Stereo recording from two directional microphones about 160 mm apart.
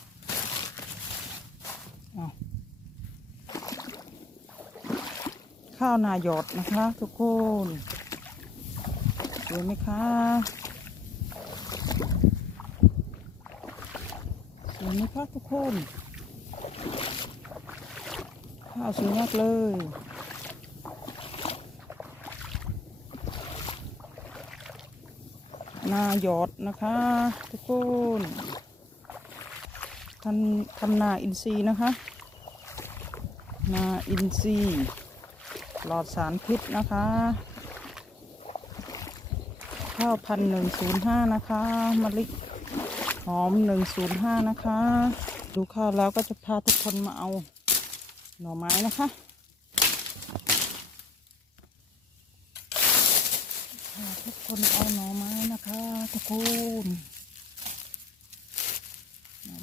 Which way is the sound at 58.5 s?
50° left (ahead or behind).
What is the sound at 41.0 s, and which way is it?
Speech, centre (ahead or behind).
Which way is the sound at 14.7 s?
30° left (ahead or behind).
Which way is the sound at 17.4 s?
5° right (ahead or behind).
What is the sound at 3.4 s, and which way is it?
Boat, 20° left (ahead or behind).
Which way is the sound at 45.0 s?
15° left (ahead or behind).